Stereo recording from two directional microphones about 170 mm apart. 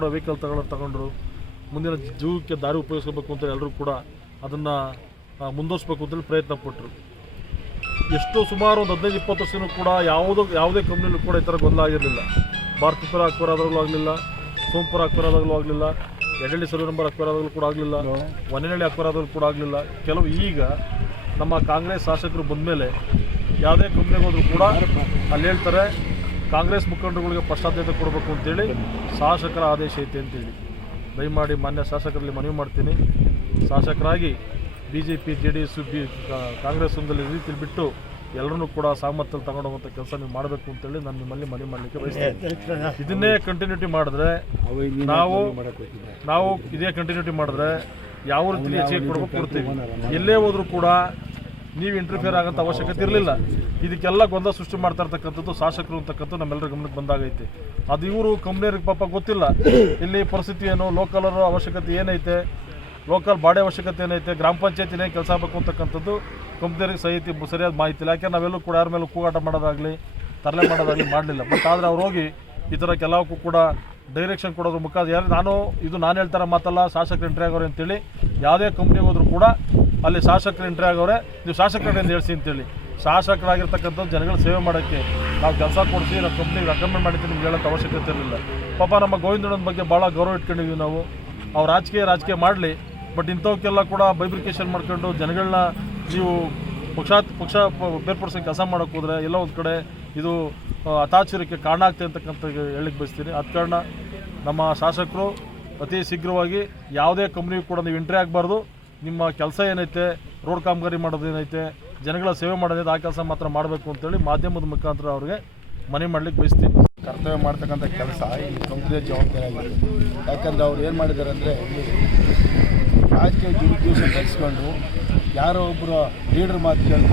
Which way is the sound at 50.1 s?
15° left (ahead or behind).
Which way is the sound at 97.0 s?
15° left (ahead or behind).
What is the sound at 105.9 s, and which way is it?
Speech, 15° left (ahead or behind).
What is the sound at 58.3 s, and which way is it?
Speech, 15° left (ahead or behind).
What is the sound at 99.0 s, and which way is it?
Speech, 15° left (ahead or behind).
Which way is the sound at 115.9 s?
20° left (ahead or behind).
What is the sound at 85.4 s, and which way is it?
Speech, 5° right (ahead or behind).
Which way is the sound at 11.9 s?
5° right (ahead or behind).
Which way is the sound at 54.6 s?
15° left (ahead or behind).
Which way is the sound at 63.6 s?
20° left (ahead or behind).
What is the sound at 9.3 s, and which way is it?
Speech, 15° left (ahead or behind).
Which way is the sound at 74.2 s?
15° left (ahead or behind).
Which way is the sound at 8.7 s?
Centre (ahead or behind).